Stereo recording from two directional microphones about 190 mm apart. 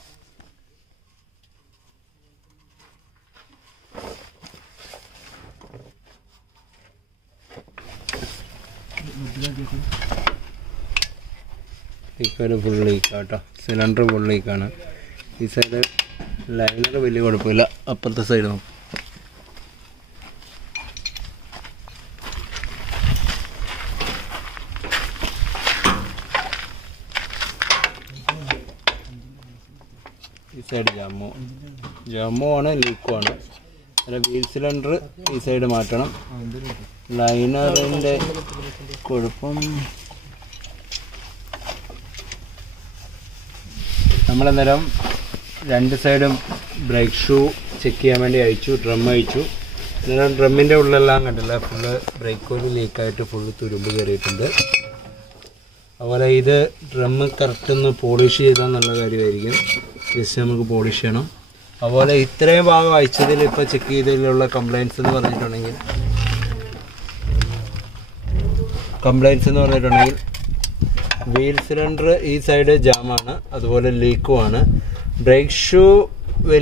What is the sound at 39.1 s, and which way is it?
Speech, 30° left (ahead or behind).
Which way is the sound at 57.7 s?
35° left (ahead or behind).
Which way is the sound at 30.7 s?
30° left (ahead or behind).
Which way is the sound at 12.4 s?
60° right (ahead or behind).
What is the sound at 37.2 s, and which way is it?
Cutlery, 35° left (ahead or behind).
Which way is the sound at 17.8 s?
25° right (ahead or behind).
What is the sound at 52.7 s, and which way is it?
Speech, 30° left (ahead or behind).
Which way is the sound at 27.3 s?
20° right (ahead or behind).